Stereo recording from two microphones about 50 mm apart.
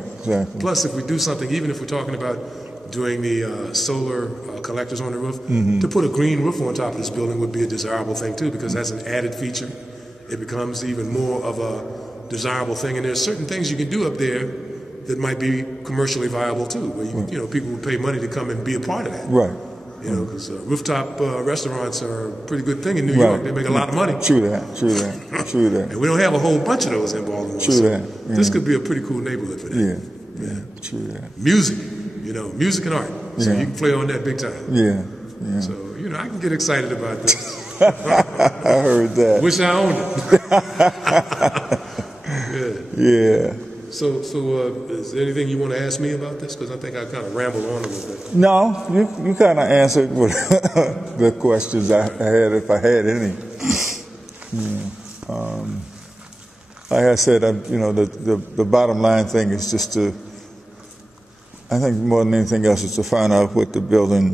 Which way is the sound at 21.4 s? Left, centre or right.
Centre.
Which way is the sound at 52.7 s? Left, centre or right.
Centre.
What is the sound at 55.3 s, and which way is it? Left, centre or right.
Speech, centre.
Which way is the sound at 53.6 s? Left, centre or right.
Centre.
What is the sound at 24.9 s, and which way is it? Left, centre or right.
A man's voice, centre.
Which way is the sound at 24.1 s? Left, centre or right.
Centre.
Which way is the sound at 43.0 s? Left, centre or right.
Centre.